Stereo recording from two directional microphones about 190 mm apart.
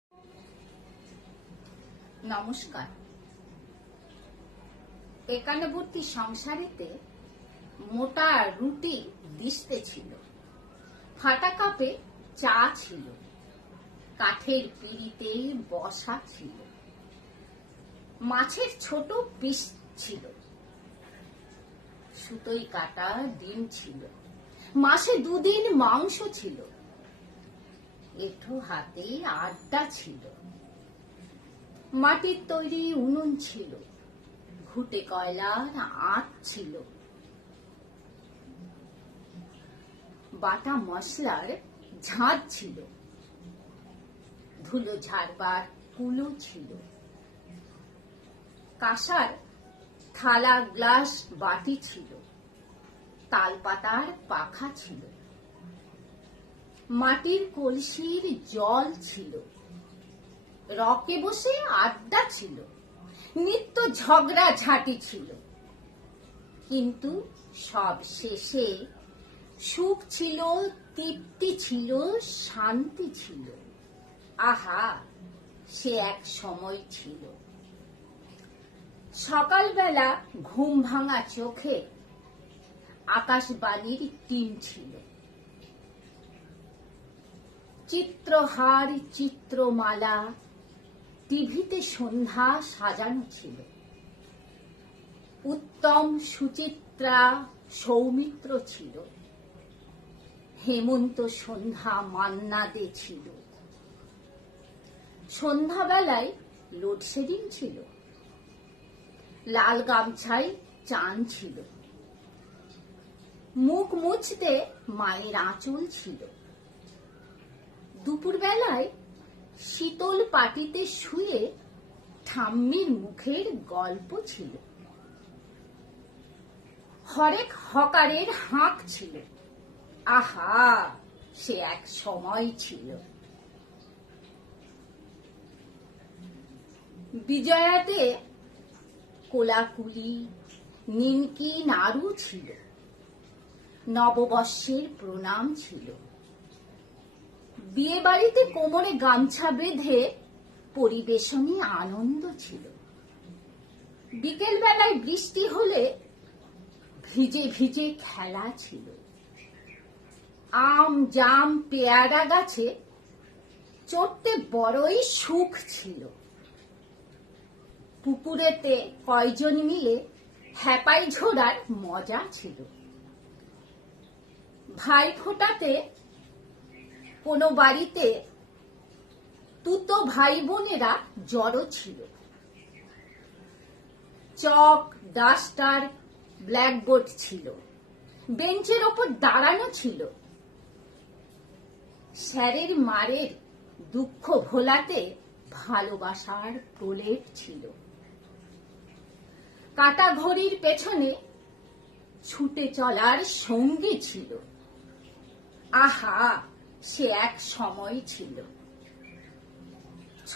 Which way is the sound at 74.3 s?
20° left (ahead or behind).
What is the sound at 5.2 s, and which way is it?
A woman's voice, 15° left (ahead or behind).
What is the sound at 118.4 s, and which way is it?
A woman's voice, 15° left (ahead or behind).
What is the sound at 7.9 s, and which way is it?
A woman's voice, 20° left (ahead or behind).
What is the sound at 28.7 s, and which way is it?
A woman's voice, 15° left (ahead or behind).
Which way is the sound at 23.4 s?
15° left (ahead or behind).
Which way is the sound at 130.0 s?
20° left (ahead or behind).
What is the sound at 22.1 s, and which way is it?
A woman's voice, 15° left (ahead or behind).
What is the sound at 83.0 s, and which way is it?
Speech, 15° left (ahead or behind).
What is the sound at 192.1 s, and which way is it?
A woman's voice, 15° left (ahead or behind).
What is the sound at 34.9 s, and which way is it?
A woman's voice, 15° left (ahead or behind).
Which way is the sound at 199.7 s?
15° left (ahead or behind).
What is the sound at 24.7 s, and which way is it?
A woman's voice, 15° left (ahead or behind).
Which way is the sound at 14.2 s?
15° left (ahead or behind).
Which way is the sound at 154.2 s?
15° left (ahead or behind).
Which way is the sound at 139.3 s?
15° left (ahead or behind).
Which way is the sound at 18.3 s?
15° left (ahead or behind).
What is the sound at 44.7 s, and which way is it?
A woman's voice, 15° left (ahead or behind).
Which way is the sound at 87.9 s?
15° left (ahead or behind).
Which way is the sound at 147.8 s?
15° left (ahead or behind).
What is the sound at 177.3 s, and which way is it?
A woman's voice, 15° left (ahead or behind).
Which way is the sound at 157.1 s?
15° left (ahead or behind).